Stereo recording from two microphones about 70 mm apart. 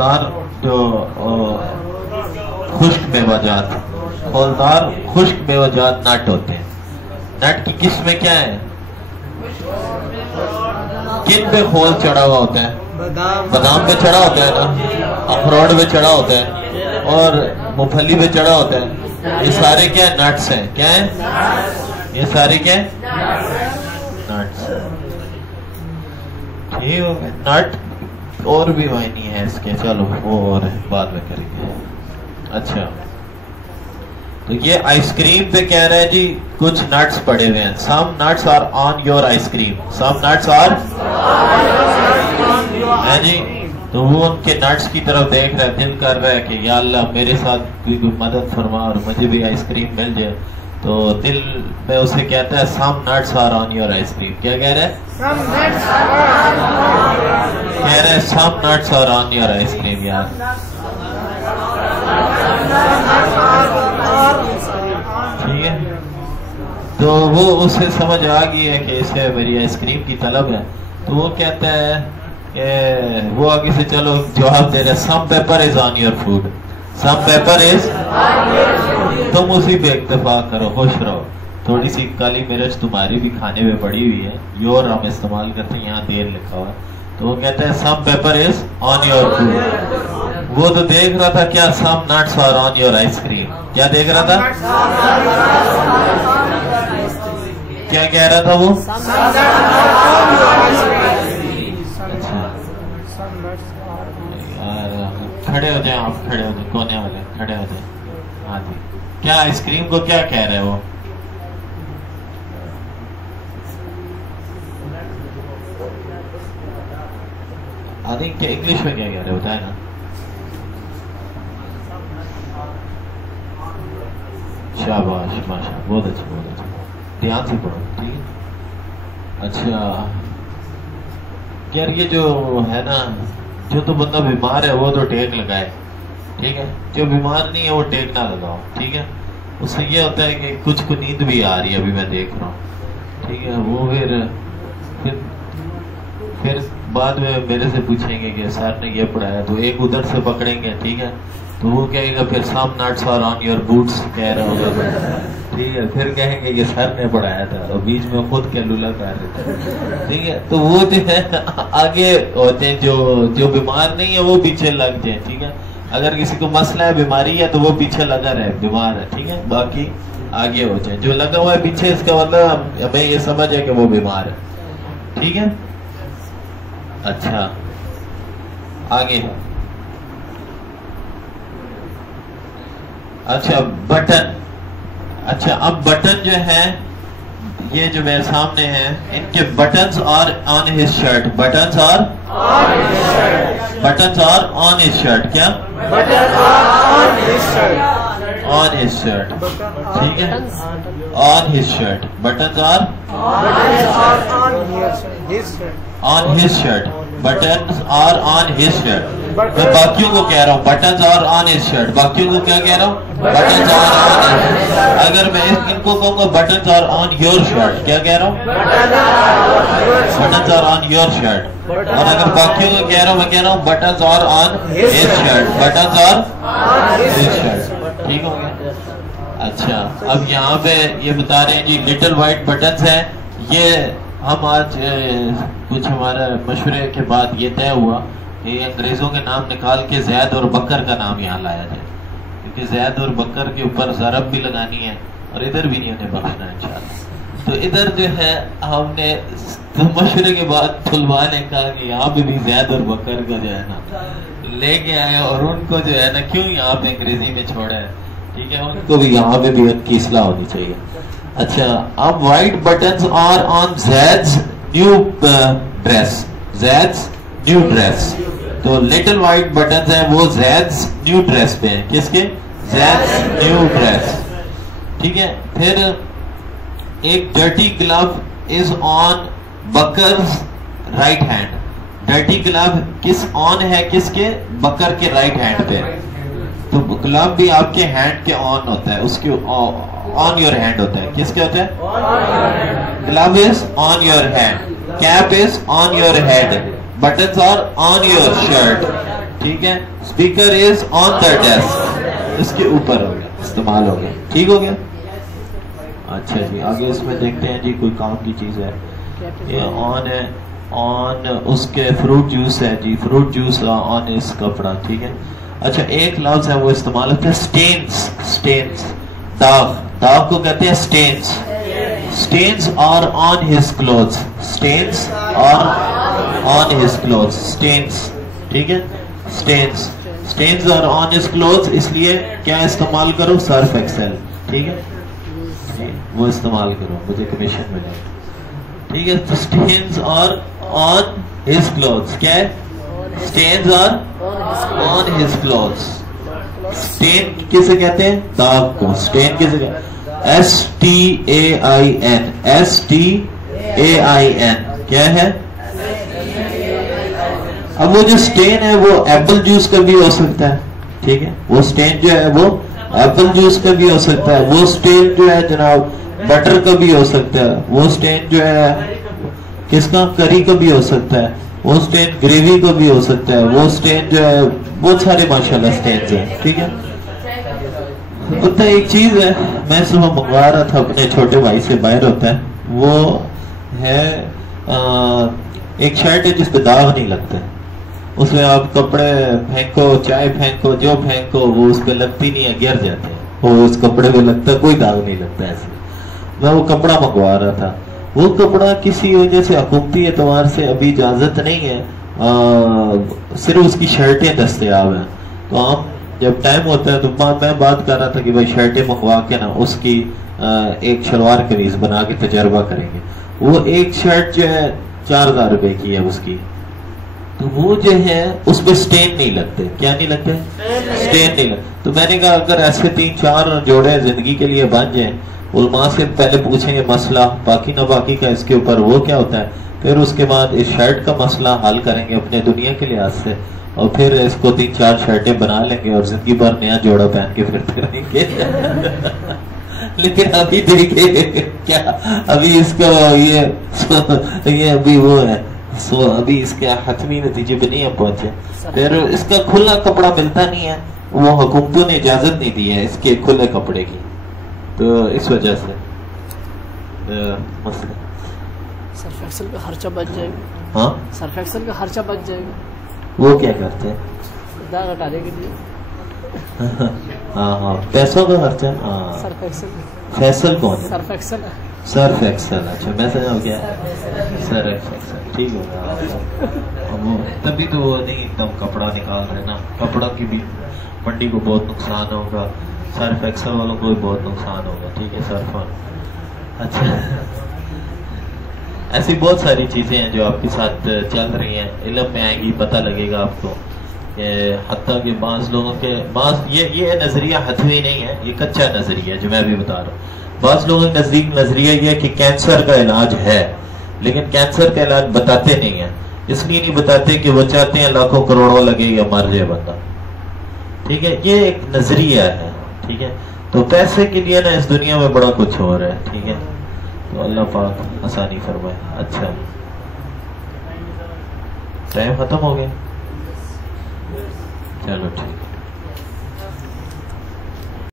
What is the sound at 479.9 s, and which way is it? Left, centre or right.
A man's voice, right.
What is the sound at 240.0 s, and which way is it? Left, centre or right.
A man's voice, right.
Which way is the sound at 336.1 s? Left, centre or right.
Right.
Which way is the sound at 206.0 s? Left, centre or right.
Right.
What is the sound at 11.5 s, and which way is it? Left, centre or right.
A man's voice, right.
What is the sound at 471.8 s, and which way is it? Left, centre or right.
A man's voice, right.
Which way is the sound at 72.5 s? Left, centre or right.
Right.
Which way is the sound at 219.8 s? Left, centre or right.
Right.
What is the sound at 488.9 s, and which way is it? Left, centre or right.
A man's voice, right.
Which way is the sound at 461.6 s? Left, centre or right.
Left.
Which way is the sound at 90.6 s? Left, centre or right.
Right.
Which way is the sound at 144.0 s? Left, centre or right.
Right.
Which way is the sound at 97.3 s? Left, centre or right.
Right.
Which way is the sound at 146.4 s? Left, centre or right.
Right.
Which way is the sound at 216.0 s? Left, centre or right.
Right.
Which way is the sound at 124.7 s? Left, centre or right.
Right.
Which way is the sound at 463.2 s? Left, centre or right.
Right.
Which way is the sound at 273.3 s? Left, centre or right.
Right.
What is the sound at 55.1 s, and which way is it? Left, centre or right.
A man's voice, right.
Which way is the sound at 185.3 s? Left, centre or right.
Right.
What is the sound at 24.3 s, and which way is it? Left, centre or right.
A man's voice, right.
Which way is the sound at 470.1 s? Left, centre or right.
Right.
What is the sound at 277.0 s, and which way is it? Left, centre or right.
A man's voice, right.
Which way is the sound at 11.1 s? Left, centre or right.
Right.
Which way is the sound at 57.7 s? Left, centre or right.
Right.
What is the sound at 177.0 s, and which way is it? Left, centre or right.
A man's voice, right.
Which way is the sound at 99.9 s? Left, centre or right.
Right.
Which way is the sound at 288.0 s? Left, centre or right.
Right.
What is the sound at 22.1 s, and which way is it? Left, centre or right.
A man's voice, right.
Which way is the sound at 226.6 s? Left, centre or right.
Right.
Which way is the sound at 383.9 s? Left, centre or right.
Right.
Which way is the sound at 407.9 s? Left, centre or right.
Right.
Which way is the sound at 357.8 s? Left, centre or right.
Right.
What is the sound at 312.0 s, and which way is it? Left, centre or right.
A man's voice, right.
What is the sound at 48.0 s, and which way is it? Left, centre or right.
A man's voice, right.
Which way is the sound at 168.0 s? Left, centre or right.
Right.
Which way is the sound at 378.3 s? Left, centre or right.
Right.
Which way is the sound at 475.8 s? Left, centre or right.
Left.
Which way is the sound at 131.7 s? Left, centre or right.
Right.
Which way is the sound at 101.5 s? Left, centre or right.
Right.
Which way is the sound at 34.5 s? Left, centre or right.
Right.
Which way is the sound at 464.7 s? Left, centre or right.
Left.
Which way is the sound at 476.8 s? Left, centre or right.
Right.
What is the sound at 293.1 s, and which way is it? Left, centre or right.
A man's voice, right.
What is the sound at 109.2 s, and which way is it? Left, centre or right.
A man's voice, right.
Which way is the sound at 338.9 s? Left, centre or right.
Right.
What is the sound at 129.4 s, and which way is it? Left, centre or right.
A man's voice, right.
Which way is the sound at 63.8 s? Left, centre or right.
Right.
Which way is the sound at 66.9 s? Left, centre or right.
Right.